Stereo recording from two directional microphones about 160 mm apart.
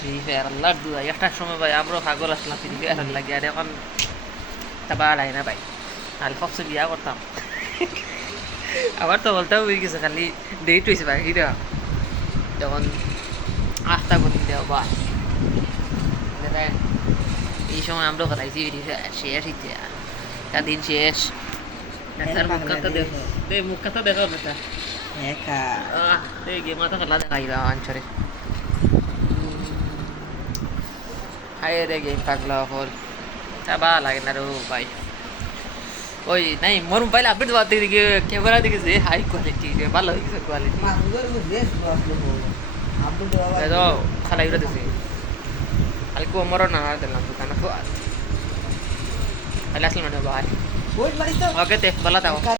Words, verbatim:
free fire আল্লাহ দুয়াই একটা সময় ভাই আমরাও পাগল আসলাম ফ্রি ফায়ার লাগে আর এখন তাবার আয় না ভাই আর সবচেয়ে বিয়া করতাম আবার তো বলতেও হয়ে গেছে খালি ডেট হয়েছে ভাই হিরা যখন আস্থা করি দেওয়া বা এই সময় আমরাও খেলাইছি ফ্রি ফায়ার শেষ হইতে তার দিন শেষ মুখটা দেখো মুখটা দেখো বেটা এই গেম তো খেলা দেখাইবা অঞ্চলে হায় রে গেম পাগলা হল তা ভালো লাগে না রে ভাই ওই নাই মোর মোবাইল আপডেট দেওয়ার দিকে ক্যামেরা দেখেছে হাই কোয়ালিটি ভালো হয়ে গেছে কোয়ালিটি তো খালাই উড়ে দিছে কালকে আমারও না দিলাম দোকানে খালি আসলাম না ভাই ওকে তে বলা দাও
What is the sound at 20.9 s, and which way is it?
Speech, 35° left (ahead or behind).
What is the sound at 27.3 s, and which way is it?
Speech, 10° left (ahead or behind).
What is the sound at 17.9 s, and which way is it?
Speech, 5° left (ahead or behind).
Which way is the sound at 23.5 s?
55° left (ahead or behind).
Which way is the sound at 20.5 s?
15° left (ahead or behind).